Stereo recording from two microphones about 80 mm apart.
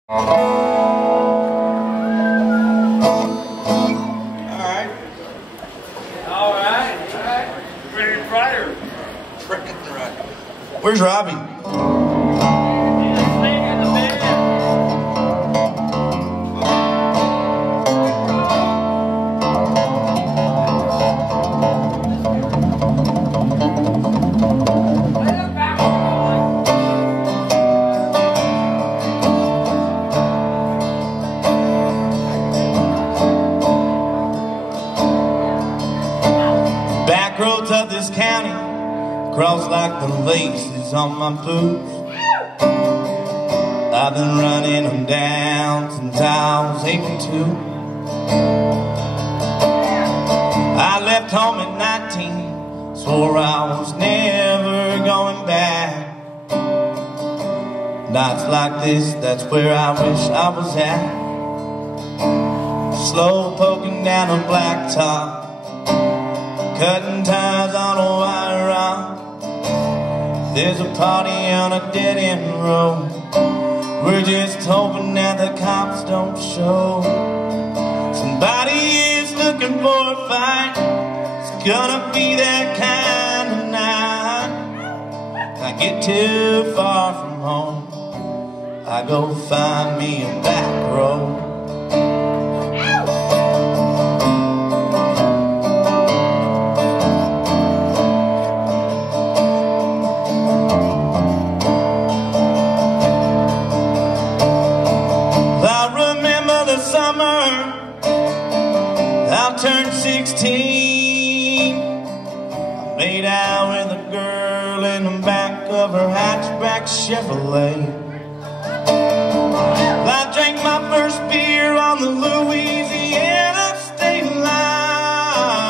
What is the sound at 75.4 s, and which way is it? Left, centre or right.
Music, centre.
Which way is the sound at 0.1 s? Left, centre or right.
Centre.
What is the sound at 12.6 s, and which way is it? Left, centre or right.
Music, centre.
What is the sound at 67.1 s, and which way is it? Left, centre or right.
Mantra, centre.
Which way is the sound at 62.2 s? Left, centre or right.
Centre.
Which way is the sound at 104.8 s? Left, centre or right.
Centre.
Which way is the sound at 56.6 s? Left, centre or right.
Centre.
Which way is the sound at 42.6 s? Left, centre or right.
Centre.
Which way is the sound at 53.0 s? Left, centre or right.
Centre.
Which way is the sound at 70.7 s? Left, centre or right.
Centre.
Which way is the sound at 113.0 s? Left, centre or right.
Centre.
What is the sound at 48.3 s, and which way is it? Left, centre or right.
Music, centre.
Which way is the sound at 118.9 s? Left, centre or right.
Centre.